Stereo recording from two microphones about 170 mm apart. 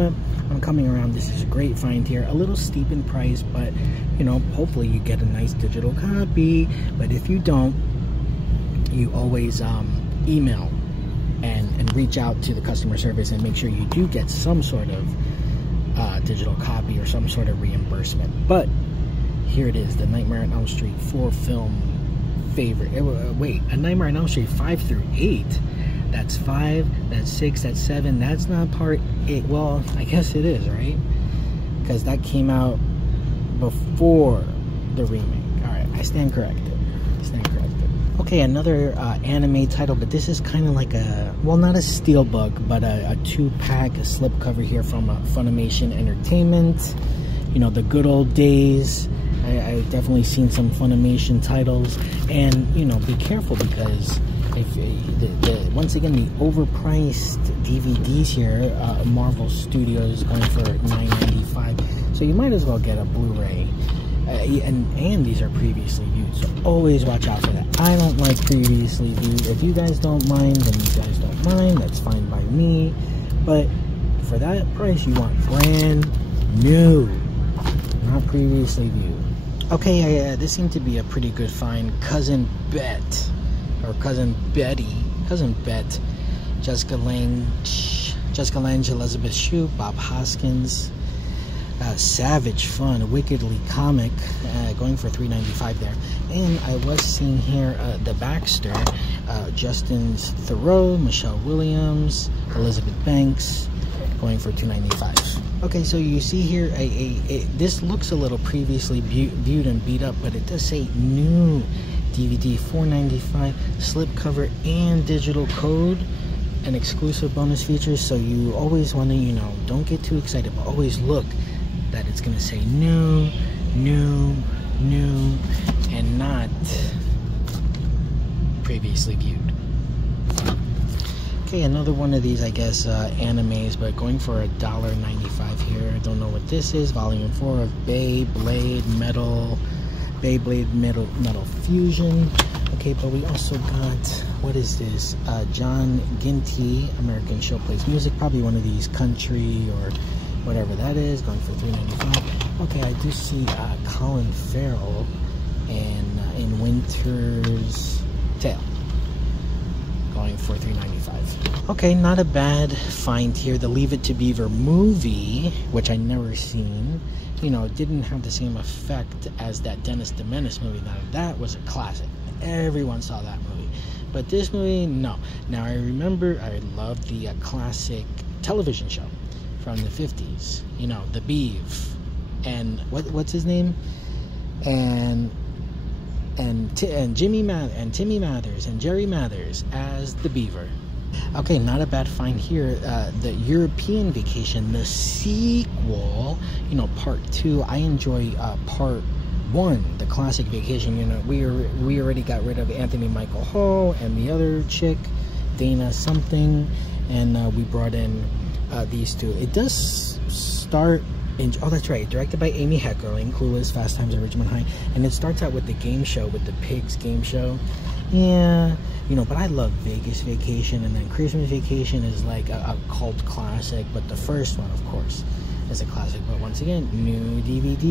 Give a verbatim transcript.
I'm coming around. This is a great find here. A little steep in price, but you know, hopefully you get a nice digital copy. But if you don't, you always um, email and, and reach out to the customer service and make sure you do get some sort of uh, digital copy or some sort of reimbursement. But here it is, the Nightmare on Elm Street four film favorite. Uh, wait, a Nightmare on Elm Street five through eight. That's five, that's six, that's seven. That's not part eight. Well, I guess it is, right? Because that came out before the remake. All right, I stand corrected. I stand corrected. Okay, another uh, anime title, but this is kind of like a, well, not a steelbook, but a, a two-pack slipcover here from uh, Funimation Entertainment. You know, the good old days. I, I've definitely seen some Funimation titles, and you know, be careful because if the, the once again the overpriced D V Ds here, uh, Marvel Studios going for nine ninety-five, so you might as well get a Blu-ray. Uh, and and these are previously viewed, so always watch out for that. I don't like previously viewed. If you guys don't mind, then you guys don't mind. That's fine by me. But for that price, you want brand new, not previously viewed. Okay, uh, this seemed to be a pretty good find. Cousin Bet, or Cousin Betty, Cousin Bet, Jessica Lange, Jessica Lange, Elizabeth Shue, Bob Hoskins. Uh, Savage Fun, Wickedly Comic, uh, going for three ninety-five there. And I was seeing here uh, the Baxter, uh, Justin Theroux, Michelle Williams, Elizabeth Banks, going for two ninety-five. Okay, so you see here, a, a, a this looks a little previously viewed and beat up, but it does say new D V D, four ninety-five, slipcover and digital code. And exclusive bonus features. So you always want to, you know, don't get too excited, but always look that it's going to say new, new, new, and not previously viewed. Okay, another one of these, I guess, uh, animes, but going for a dollar ninety-five here. I don't know what this is. Volume four of Beyblade Metal, Beyblade Metal, Metal Fusion. Okay, but we also got, what is this? Uh, John Ginty, American Show Plays Music. Probably one of these country or whatever that is, going for three ninety-five. Okay, I do see uh, Colin Farrell in, uh, in Winter's Tale, going for three ninety-five. Okay, not a bad find here. The Leave It to Beaver movie, which I never seen. You know, it didn't have the same effect as that Dennis the Menace movie. Now, that was a classic. Everyone saw that movie. But this movie, no. Now, I remember I loved the uh, classic television show from the fifties. You know, The Beav. And what what's his name? And and T and Jimmy Math and Timmy Mathers and Jerry Mathers as the Beaver. Okay, not a bad find here. Uh, the European Vacation, the sequel, you know, part two. I enjoy uh, part one, the classic Vacation. You know, we are, we already got rid of Anthony Michael Hall and the other chick, Dana something, and uh, we brought in uh, these two. It does start in, oh, that's right, directed by Amy Heckerling, Clueless, Fast Times at Ridgemont High, and it starts out with the game show, with the Pigs game show. Yeah, you know, but I love Vegas Vacation, and then Christmas Vacation is like a, a cult classic, but the first one, of course, is a classic. But once again, new D V D.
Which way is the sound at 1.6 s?
15° left (ahead or behind).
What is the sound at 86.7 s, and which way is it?
A man's voice, 5° left (ahead or behind).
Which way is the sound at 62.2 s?
15° left (ahead or behind).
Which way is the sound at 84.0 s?
5° left (ahead or behind).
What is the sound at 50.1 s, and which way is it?
Speech, 30° left (ahead or behind).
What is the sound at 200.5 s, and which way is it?
Speech, 5° left (ahead or behind).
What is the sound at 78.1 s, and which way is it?
Speech, 20° left (ahead or behind).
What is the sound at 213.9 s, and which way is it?
Speech, 25° left (ahead or behind).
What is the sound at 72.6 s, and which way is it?
Speech, 15° left (ahead or behind).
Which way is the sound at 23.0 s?
5° left (ahead or behind).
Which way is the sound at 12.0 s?
20° left (ahead or behind).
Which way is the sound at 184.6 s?
20° left (ahead or behind).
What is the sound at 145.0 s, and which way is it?
Speech, 15° left (ahead or behind).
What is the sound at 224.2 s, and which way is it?
Speech, 15° left (ahead or behind).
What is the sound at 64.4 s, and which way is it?
Speech, 20° left (ahead or behind).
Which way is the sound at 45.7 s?
15° left (ahead or behind).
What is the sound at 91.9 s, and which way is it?
Speech, 35° left (ahead or behind).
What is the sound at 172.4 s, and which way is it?
Speech, 20° left (ahead or behind).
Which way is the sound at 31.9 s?
10° left (ahead or behind).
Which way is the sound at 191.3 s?
20° left (ahead or behind).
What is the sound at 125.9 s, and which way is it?
Speech, 5° left (ahead or behind).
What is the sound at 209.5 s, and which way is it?
Speech, 25° left (ahead or behind).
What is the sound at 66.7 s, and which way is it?
Speech, 30° left (ahead or behind).